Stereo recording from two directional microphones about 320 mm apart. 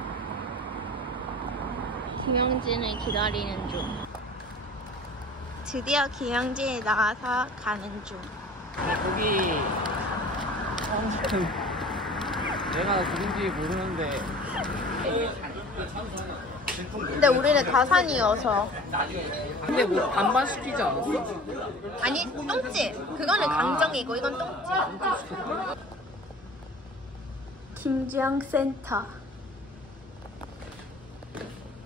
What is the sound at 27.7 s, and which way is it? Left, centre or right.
A woman's voice, centre.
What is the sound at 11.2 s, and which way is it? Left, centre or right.
Duck, centre.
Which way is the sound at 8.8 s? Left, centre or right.
Right.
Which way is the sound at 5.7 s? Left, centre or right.
Centre.